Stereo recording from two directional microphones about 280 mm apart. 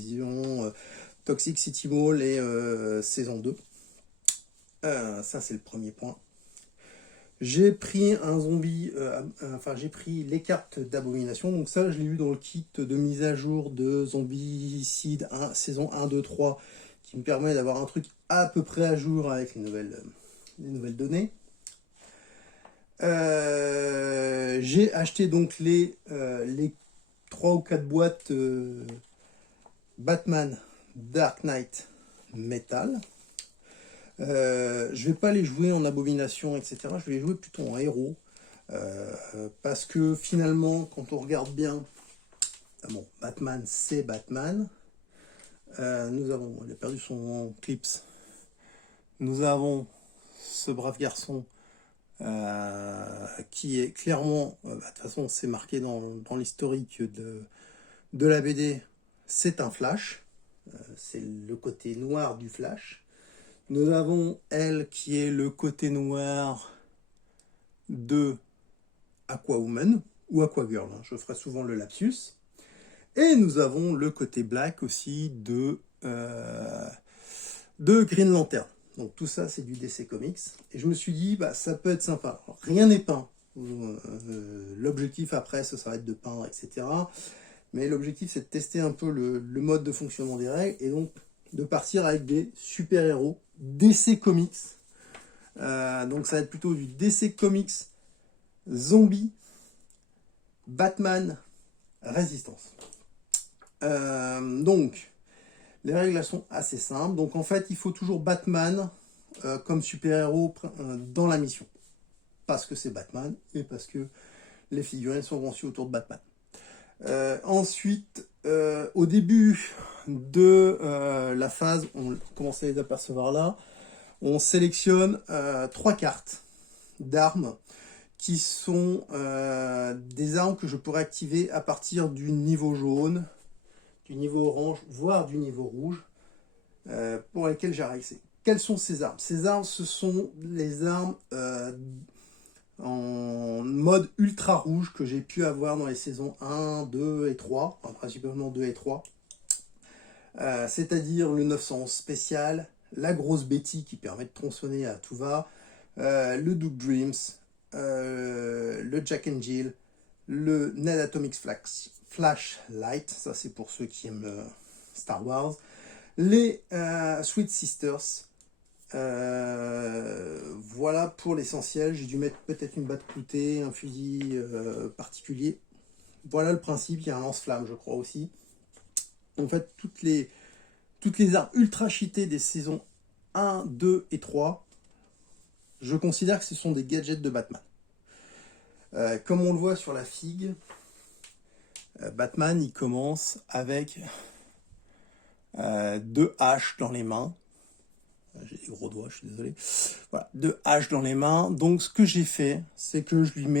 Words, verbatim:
euh, Toxic City Mall et euh, saison deux. Euh, ça c'est le premier point. J'ai pris un zombie, euh, enfin j'ai pris les cartes d'abomination, donc ça je l'ai eu dans le kit de mise à jour de Zombicide un, saison un, deux, trois, qui me permet d'avoir un truc à peu près à jour avec les nouvelles, les nouvelles données. Euh, j'ai acheté donc les, euh, les trois ou quatre boîtes euh, Batman Dark Knight Metal. Euh, je vais pas les jouer en abomination, et cetera. Je vais les jouer plutôt en héros. Euh, parce que finalement, quand on regarde bien, bon, Batman, c'est Batman. Euh, nous avons, il a perdu son clips. Nous avons ce brave garçon euh, qui est clairement, euh, bah, de toute façon, c'est marqué dans, dans l'historique de, de la B D. C'est un Flash. Euh, c'est le côté noir du Flash. Nous avons elle qui est le côté noir de Aquawoman ou Aquagirl, hein, je ferai souvent le lapsus. Et nous avons le côté black aussi de, euh, de Green Lantern. Donc tout ça c'est du D C Comics. Et je me suis dit, bah, ça peut être sympa. Alors, rien n'est peint. Euh, l'objectif après, ça, ça va être de peindre, et cetera. Mais l'objectif c'est de tester un peu le, le mode de fonctionnement des règles et donc de partir avec des super-héros D C Comics. Euh, donc ça va être plutôt du D C Comics Zombie, Batman, Résistance. Euh, donc, les règles elles sont assez simples. Donc en fait, il faut toujours Batman euh, comme super-héros euh, dans la mission. Parce que c'est Batman et parce que les figurines sont conçues autour de Batman. Euh, ensuite, euh, au début de euh, la phase, on commence à les apercevoir là, on sélectionne euh, trois cartes d'armes qui sont euh, des armes que je pourrais activer à partir du niveau jaune, du niveau orange, voire du niveau rouge, euh, pour lesquelles j'ai accès. Quelles sont ces armes? Ces armes, ce sont les armes euh, en mode ultra rouge que j'ai pu avoir dans les saisons un, deux et trois, enfin, principalement deux et trois. Euh, C'est-à-dire le neuf cent onze spécial, la grosse Betty qui permet de tronçonner à tout va, euh, le Duke Dreams, euh, le Jack and Jill, le Ned Atomics Flash, Flashlight, ça c'est pour ceux qui aiment le Star Wars, les euh, Sweet Sisters. Euh, voilà pour l'essentiel. J'ai dû mettre peut-être une batte cloutée, un fusil euh, particulier. Voilà le principe. Il y a un lance-flamme, je crois aussi. En fait, toutes les, toutes les armes ultra cheatées des saisons un, deux et trois, je considère que ce sont des gadgets de Batman. Euh, comme on le voit sur la figue, euh, Batman il commence avec euh, deux haches dans les mains. J'ai des gros doigts, je suis désolé. Voilà, deux haches dans les mains. Donc ce que j'ai fait, c'est que je lui mets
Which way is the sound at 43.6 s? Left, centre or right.
Right.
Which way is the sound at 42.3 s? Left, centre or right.
Right.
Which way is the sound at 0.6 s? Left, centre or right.
Right.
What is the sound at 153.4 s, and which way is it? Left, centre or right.
Speech, right.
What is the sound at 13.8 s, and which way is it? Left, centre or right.
Speech, right.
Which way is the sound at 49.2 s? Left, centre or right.
Right.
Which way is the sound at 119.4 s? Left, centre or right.
Right.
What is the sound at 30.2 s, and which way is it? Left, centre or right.
Speech, right.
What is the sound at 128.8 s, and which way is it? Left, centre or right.
Mantra, right.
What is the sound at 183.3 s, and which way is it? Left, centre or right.
Speech, right.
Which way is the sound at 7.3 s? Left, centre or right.
Right.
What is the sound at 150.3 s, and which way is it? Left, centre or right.
Speech, right.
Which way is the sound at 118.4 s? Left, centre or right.
Right.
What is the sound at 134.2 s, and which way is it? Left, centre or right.
Mantra, right.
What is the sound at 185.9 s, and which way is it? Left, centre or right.
Speech, right.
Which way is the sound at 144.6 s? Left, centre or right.
Right.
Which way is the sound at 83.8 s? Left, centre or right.
Right.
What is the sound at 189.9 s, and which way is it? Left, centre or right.
Speech, right.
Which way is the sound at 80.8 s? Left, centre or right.
Right.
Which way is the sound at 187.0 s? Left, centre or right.
Right.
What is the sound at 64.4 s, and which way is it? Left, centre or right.
Speech, right.